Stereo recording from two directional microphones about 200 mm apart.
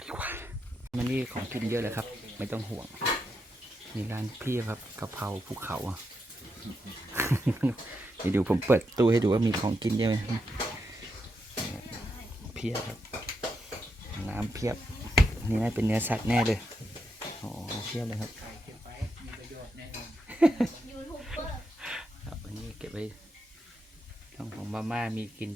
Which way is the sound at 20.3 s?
5° right (ahead or behind).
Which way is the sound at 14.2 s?
10° right (ahead or behind).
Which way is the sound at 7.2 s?
15° right (ahead or behind).